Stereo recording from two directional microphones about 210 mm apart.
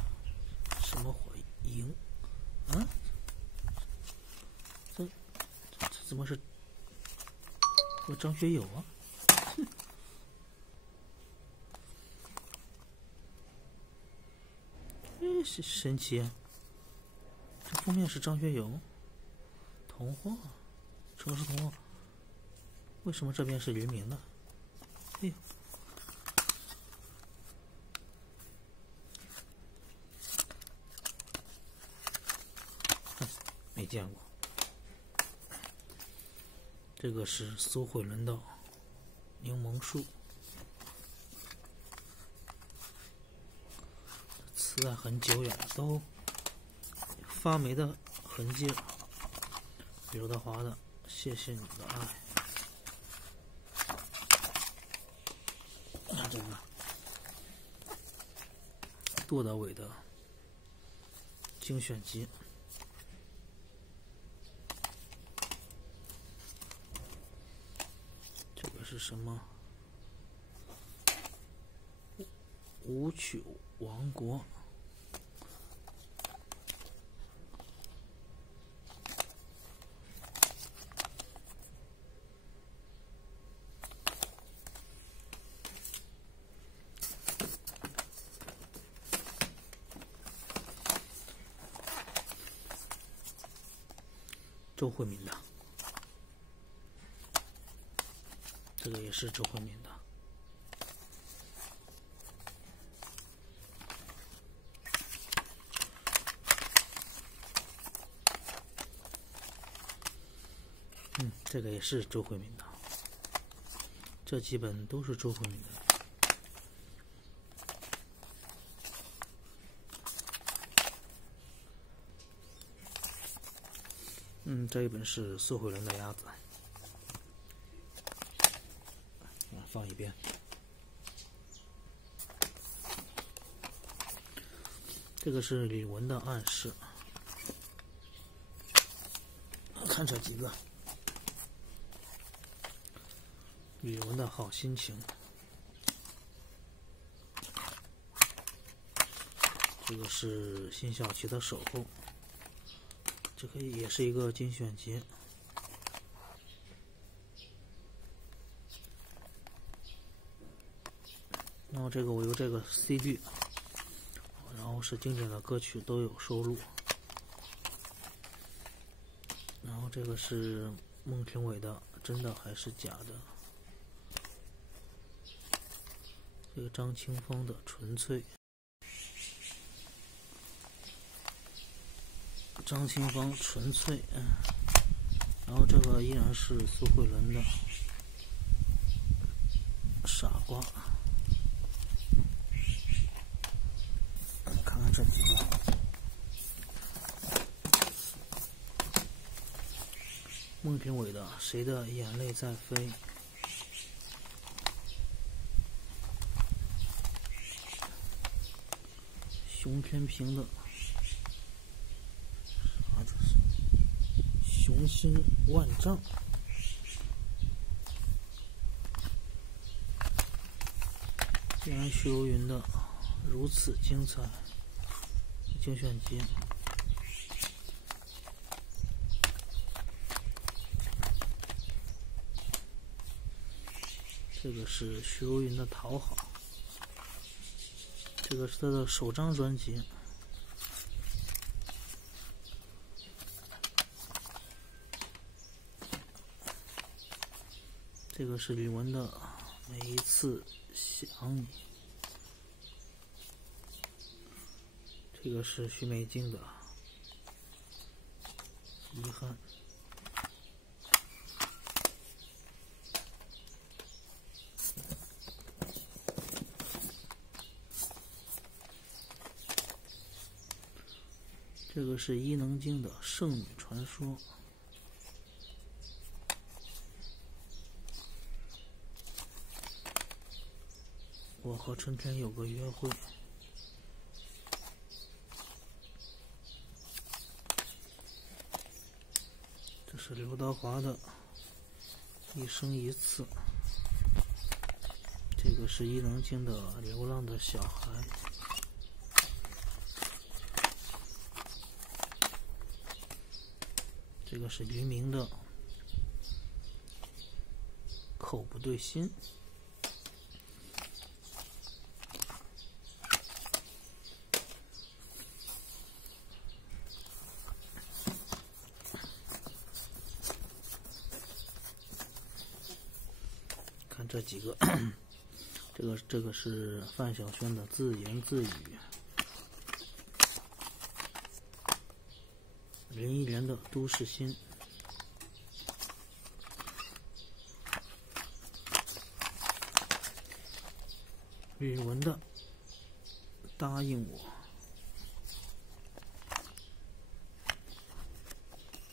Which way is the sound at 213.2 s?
20° right (ahead or behind).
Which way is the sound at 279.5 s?
Centre (ahead or behind).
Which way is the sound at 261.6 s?
15° left (ahead or behind).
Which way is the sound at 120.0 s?
10° left (ahead or behind).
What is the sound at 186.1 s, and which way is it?
Speech, centre (ahead or behind).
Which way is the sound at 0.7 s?
Centre (ahead or behind).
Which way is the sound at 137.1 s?
10° left (ahead or behind).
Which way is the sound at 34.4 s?
30° left (ahead or behind).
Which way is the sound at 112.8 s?
15° left (ahead or behind).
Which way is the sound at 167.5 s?
10° right (ahead or behind).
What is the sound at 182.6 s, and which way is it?
Speech, centre (ahead or behind).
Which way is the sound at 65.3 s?
30° left (ahead or behind).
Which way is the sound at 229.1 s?
5° left (ahead or behind).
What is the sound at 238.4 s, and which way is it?
Speech, 5° right (ahead or behind).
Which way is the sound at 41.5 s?
5° left (ahead or behind).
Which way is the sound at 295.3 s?
5° right (ahead or behind).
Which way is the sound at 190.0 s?
Centre (ahead or behind).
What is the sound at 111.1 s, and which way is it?
Speech, centre (ahead or behind).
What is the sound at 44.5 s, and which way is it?
Speech, centre (ahead or behind).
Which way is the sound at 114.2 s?
5° right (ahead or behind).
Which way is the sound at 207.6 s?
15° left (ahead or behind).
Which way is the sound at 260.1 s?
10° left (ahead or behind).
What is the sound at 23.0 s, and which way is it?
Speech, 5° right (ahead or behind).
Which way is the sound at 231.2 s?
20° left (ahead or behind).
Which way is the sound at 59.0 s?
Centre (ahead or behind).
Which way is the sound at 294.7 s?
10° left (ahead or behind).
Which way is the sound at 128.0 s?
15° left (ahead or behind).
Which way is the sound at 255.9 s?
5° right (ahead or behind).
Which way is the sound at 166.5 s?
10° left (ahead or behind).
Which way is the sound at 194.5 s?
10° left (ahead or behind).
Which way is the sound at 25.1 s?
10° left (ahead or behind).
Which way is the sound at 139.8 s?
20° right (ahead or behind).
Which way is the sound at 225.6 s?
5° right (ahead or behind).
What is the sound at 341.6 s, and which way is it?
Speech, 5° left (ahead or behind).